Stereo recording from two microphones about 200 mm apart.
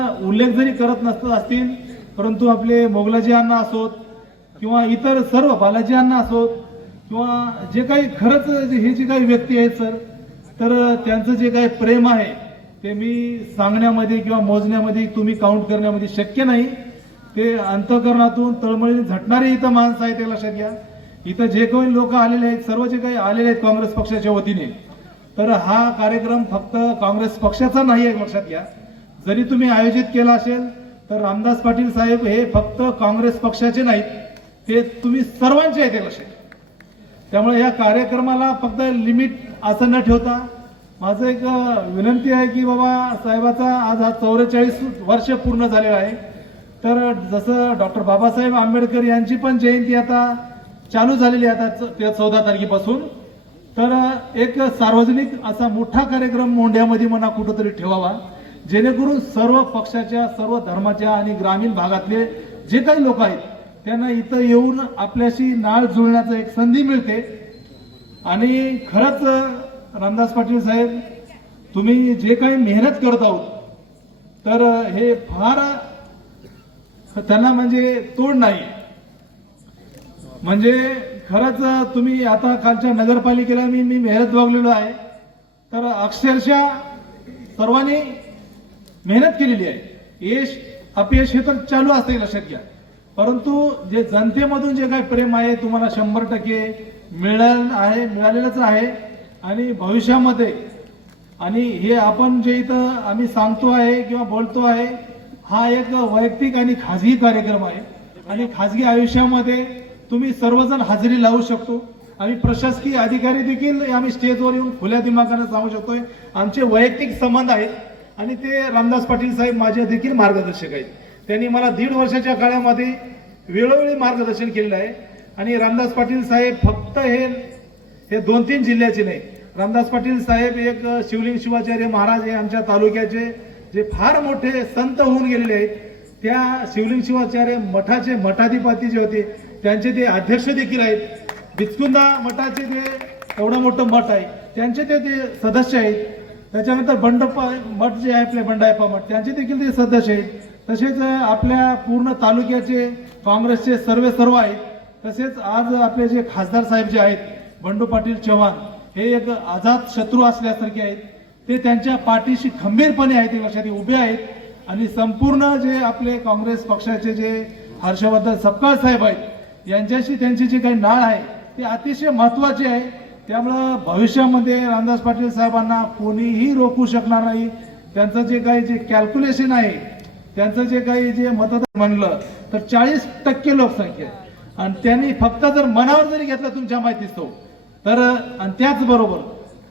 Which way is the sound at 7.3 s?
30° right (ahead or behind).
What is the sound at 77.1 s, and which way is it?
A man's voice, 25° right (ahead or behind).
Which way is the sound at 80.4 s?
25° right (ahead or behind).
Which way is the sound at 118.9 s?
40° right (ahead or behind).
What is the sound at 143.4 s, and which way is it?
A man's voice, 30° right (ahead or behind).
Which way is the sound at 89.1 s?
25° right (ahead or behind).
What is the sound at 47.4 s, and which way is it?
A man's voice, 30° right (ahead or behind).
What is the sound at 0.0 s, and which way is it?
Speech, 30° right (ahead or behind).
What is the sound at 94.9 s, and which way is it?
A man's voice, 30° right (ahead or behind).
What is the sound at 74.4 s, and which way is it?
A man's voice, 30° right (ahead or behind).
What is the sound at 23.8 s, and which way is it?
A man's voice, 30° right (ahead or behind).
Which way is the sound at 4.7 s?
30° right (ahead or behind).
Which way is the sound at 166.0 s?
25° right (ahead or behind).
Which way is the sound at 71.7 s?
30° right (ahead or behind).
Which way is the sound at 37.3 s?
30° right (ahead or behind).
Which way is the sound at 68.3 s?
30° right (ahead or behind).